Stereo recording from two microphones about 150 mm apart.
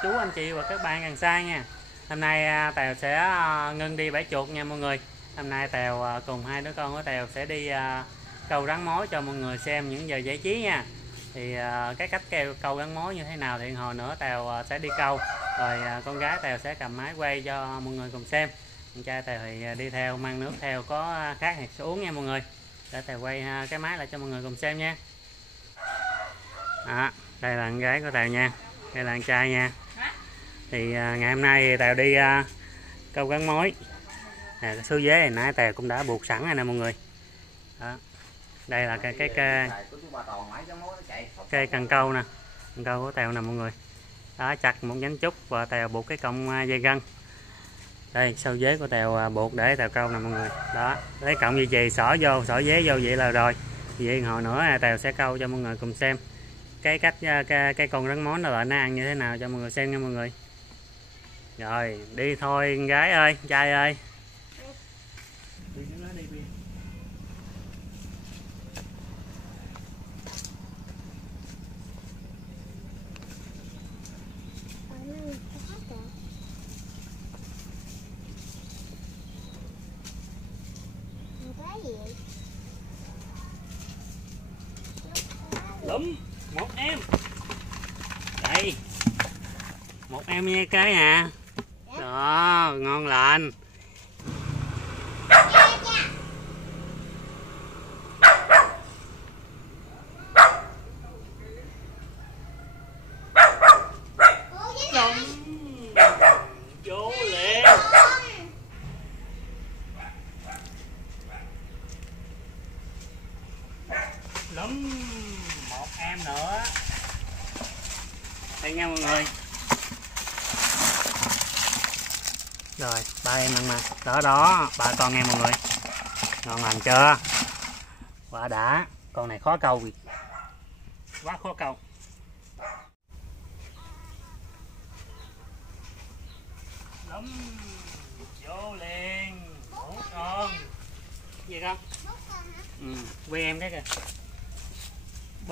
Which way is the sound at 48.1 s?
25° right (ahead or behind).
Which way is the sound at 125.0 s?
15° left (ahead or behind).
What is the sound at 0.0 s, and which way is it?
Speech, 5° right (ahead or behind).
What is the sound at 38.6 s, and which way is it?
Speech, 10° right (ahead or behind).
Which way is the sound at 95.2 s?
35° left (ahead or behind).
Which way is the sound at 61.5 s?
5° right (ahead or behind).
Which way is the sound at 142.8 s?
10° left (ahead or behind).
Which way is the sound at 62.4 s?
10° right (ahead or behind).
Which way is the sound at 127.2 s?
5° left (ahead or behind).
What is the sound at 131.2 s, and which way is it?
Speech, centre (ahead or behind).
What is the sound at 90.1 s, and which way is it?
Speech, 15° right (ahead or behind).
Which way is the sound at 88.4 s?
Centre (ahead or behind).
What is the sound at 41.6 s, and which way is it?
Speech, 10° right (ahead or behind).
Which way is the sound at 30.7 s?
10° right (ahead or behind).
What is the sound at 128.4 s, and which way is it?
Speech, 30° right (ahead or behind).